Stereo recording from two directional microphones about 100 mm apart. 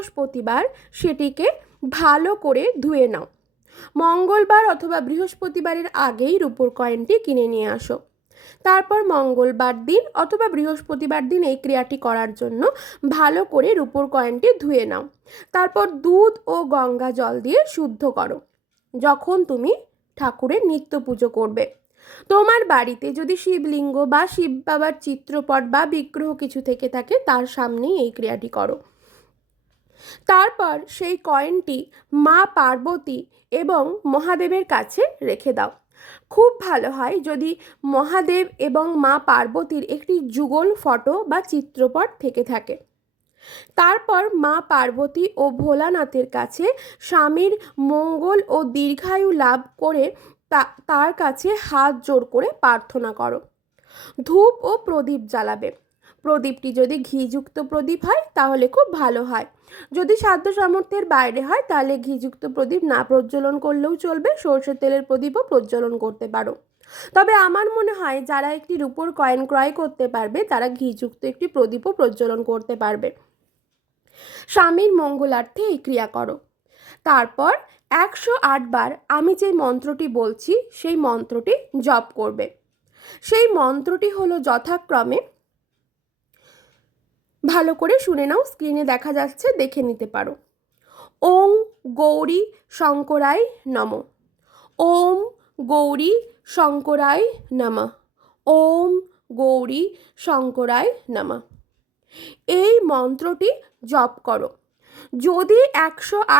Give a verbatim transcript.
বৃহস্পতিবার সেটিকে ভালো করে ধুয়ে নাও। মঙ্গলবার অথবা বৃহস্পতিবারের আগেই রূপোর কয়েনটি কিনে নিয়ে আসো। তারপর মঙ্গলবার দিন অথবা বৃহস্পতিবার দিন এই ক্রিয়াটি করার জন্য ভালো করে রূপোর কয়েনটি ধুয়ে নাও। তারপর দুধ ও গঙ্গা জল দিয়ে শুদ্ধ করো। যখন তুমি ঠাকুরের নিত্য পুজো করবে, তোমার বাড়িতে যদি শিবলিঙ্গ বা শিব বাবার চিত্রপট বা বিগ্রহ কিছু থেকে থাকে তার সামনেই এই ক্রিয়াটি করো। তারপর সেই কয়েনটি মা পার্বতী এবং মহাদেবের কাছে রেখে দাও। খুব ভালো হয় যদি মহাদেব এবং মা পার্বতীর একটি যুগল ফটো বা চিত্রপট থেকে থাকে। তারপর মা পার্বতী ও ভোলানাথের কাছে স্বামীর মঙ্গল ও দীর্ঘায়ু লাভ করে তা তার কাছে হাত জোড় করে প্রার্থনা করো। ধূপ ও প্রদীপ জ্বালাবে। প্রদীপটি যদি ঘিযুক্ত প্রদীপ হয় তাহলে খুব ভালো হয়। যদি সাধ্য সামর্থ্যের বাইরে হয় তাহলে ঘিযুক্ত প্রদীপ না প্রজ্বলন করলেও চলবে, সরষের তেলের প্রদীপও প্রজ্বলন করতে পারো। তবে আমার মনে হয় যারা একটি রূপোর কয়েন ক্রয় করতে পারবে তারা ঘিযুক্ত একটি প্রদীপও প্রজ্বলন করতে পারবে। স্বামীর মঙ্গলার্থে এই ক্রিয়া করো। তারপর একশো আট বার আমি যে মন্ত্রটি বলছি সেই মন্ত্রটি জপ করবে। সেই মন্ত্রটি হলো যথাক্রমে, ভালো করে শুনে নাও, স্ক্রিনে দেখা যাচ্ছে, দেখে নিতে পারো। ওং গৌরী শঙ্করায় নমঃ। ওম গৌরী শঙ্করায় নমঃ। ওম গৌরী শঙ্করায় নমঃ। এই মন্ত্রটি জপ করো। যদি একশো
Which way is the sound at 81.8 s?
35° right (ahead or behind).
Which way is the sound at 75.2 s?
50° right (ahead or behind).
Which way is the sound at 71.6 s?
35° right (ahead or behind).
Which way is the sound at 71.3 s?
20° right (ahead or behind).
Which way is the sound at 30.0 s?
40° right (ahead or behind).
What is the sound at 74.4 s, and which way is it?
Speech, 15° right (ahead or behind).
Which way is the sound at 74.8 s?
35° right (ahead or behind).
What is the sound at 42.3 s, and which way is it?
Speech, 40° right (ahead or behind).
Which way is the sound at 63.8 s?
30° right (ahead or behind).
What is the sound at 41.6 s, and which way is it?
Speech, 55° right (ahead or behind).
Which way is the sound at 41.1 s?
20° right (ahead or behind).